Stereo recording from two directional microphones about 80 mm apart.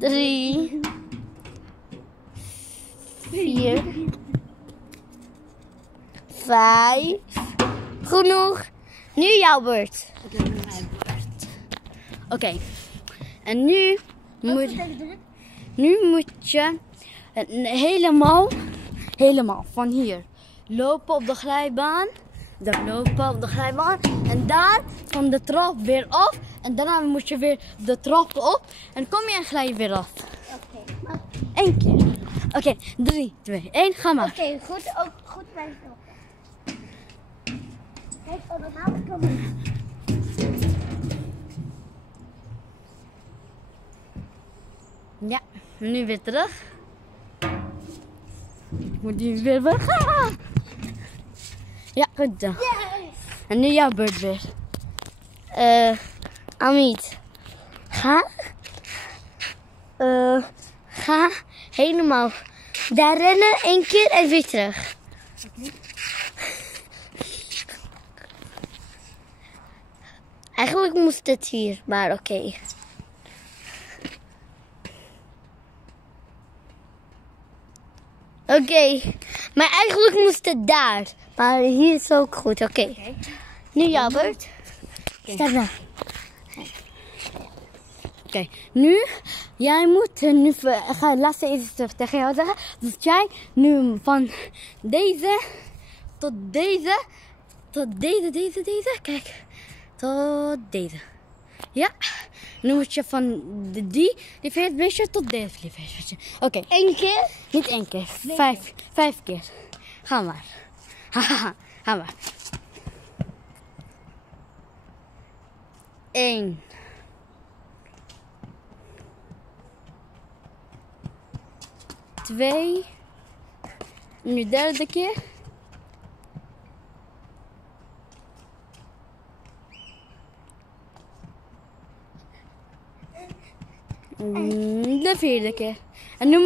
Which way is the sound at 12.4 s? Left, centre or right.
Left.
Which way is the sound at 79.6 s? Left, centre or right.
Centre.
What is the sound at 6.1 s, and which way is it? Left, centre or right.
A woman's voice, left.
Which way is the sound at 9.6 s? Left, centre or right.
Left.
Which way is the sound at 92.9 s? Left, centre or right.
Left.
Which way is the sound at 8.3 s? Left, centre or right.
Left.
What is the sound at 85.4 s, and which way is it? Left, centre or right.
Speech, left.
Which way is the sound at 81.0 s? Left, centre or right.
Left.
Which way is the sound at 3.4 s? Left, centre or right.
Centre.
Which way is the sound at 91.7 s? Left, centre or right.
Centre.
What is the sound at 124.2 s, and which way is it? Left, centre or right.
Speech, left.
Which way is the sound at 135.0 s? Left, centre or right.
Left.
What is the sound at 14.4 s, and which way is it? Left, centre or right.
A woman's voice, left.